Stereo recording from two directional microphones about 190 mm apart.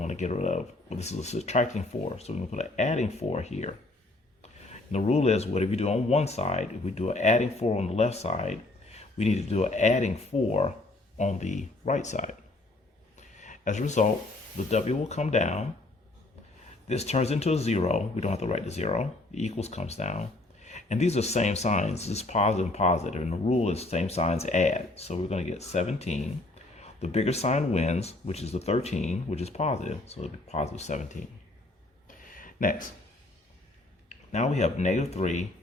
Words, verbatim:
I want to get rid of, well, this is a subtracting four, so we can put an adding four here. And the rule is, whatever you do on one side, if we do an adding four on the left side, we need to do an adding four on the right side. As a result, the W will come down. This turns into a zero. We don't have to write the zero. The equals comes down. And these are same signs. This is positive and positive. And the rule is same signs add. So we're going to get seventeen. The bigger sign wins, which is the thirteen, which is positive. So it'll be positive seventeen. Next. Now we have negative three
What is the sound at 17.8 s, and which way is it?
Speech, 35° left (ahead or behind).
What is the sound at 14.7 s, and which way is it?
Speech, 35° left (ahead or behind).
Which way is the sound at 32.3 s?
45° left (ahead or behind).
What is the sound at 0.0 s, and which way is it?
Speech, 35° left (ahead or behind).